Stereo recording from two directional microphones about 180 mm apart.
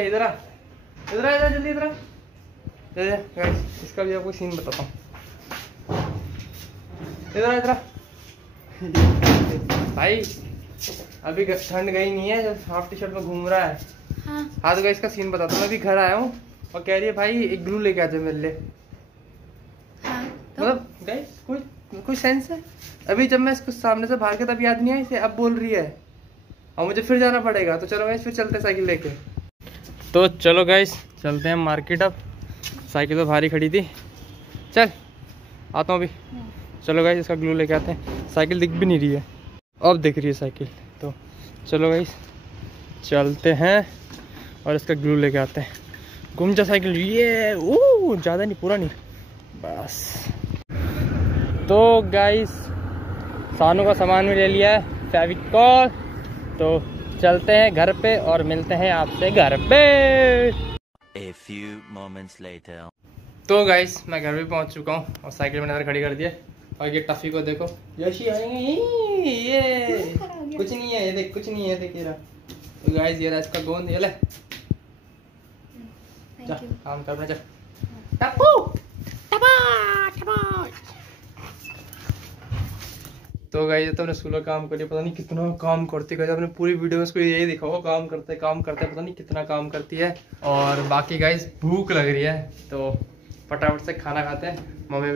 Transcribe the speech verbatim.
इधर आ इधर आ जल्दी इधर आ। इसका भी आपको सीन बताता हूँ। इधर आ इधर भाई, अभी ठंड गई नहीं है, जब हाफ टी शर्ट में घूम रहा है। हाँ, हाँ तो इसका सीन बताता हूँ। मैं अभी घर आया हूँ और कह रही है भाई एक ग्लू लेके आ जाए मेरे लिए। हाँ, तो? मतलब गाइस कोई कोई सेंस है? अभी जब मैं इसको सामने से बाहर के तब याद नहीं आई इसे, अब बोल रही है और मुझे फिर जाना पड़ेगा। तो चलो गाइस फिर चलते हैं साइकिल लेके। तो चलो गाइस चलते हैं मार्केट। अब साइकिल तो भारी खड़ी थी, चल आता हूँ अभी। चलो गाइस इसका ग्लू लेके आते हैं। साइकिल दिख भी नहीं रही है, अब दिख रही है साइकिल। तो चलो गाइस चलते हैं और इसका ग्लू लेके आते हैं। घूम जा साइकिल, ये ओह ज़्यादा नहीं, पूरा नहीं बस। तो गाइस सानू का सामान भी ले लिया है, फेविकॉल। तो चलते हैं घर पे और मिलते हैं आपसे घर पे। A few moments later. तो गाइस मैं घर पे पहुंच चुका हूँ और साइकिल मैंने खड़ी कर दी है। और ये टफी को देखो, यशी आएंगे, ये कुछ नहीं है, ये देख कुछ नहीं है, देख ये रहा। तो गाइस ये रहा इसका गोंद, ये ले जा काम कर जा। टप्पू टपा टपा। तो गाइस ये तो अपने स्कूल का काम करिए, पता नहीं कितना काम करती है। अपने पूरी वीडियो में इसको यही दिखाओ, काम करते काम करते पता नहीं कितना काम करती है। और बाकी गाइस भूख लग रही है तो फटाफट से खाना खाते हैं। मम्मी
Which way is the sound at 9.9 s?
20° right (ahead or behind).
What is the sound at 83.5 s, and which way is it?
Speech, 10° right (ahead or behind).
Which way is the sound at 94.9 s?
15° right (ahead or behind).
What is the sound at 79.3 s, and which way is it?
Speech, 30° right (ahead or behind).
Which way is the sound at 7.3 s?
5° right (ahead or behind).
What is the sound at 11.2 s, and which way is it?
A man's voice, 15° right (ahead or behind).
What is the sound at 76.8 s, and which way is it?
Speech, 25° right (ahead or behind).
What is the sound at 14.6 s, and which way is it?
A man's voice, 15° right (ahead or behind).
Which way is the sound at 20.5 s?
10° right (ahead or behind).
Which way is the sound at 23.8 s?
15° right (ahead or behind).